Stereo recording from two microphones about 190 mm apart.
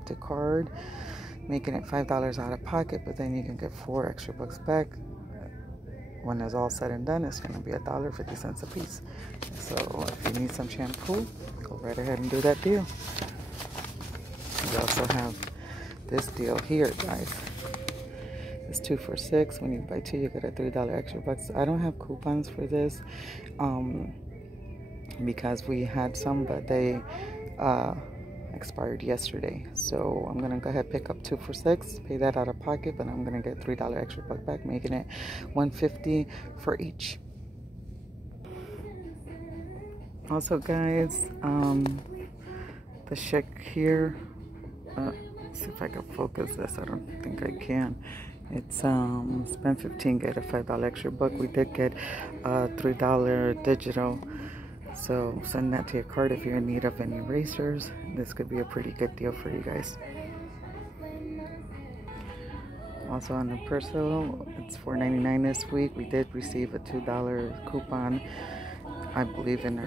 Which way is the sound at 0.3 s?
15° right (ahead or behind).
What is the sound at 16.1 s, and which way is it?
Speech, centre (ahead or behind).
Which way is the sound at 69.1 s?
5° right (ahead or behind).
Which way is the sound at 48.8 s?
15° left (ahead or behind).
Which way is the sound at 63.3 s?
5° right (ahead or behind).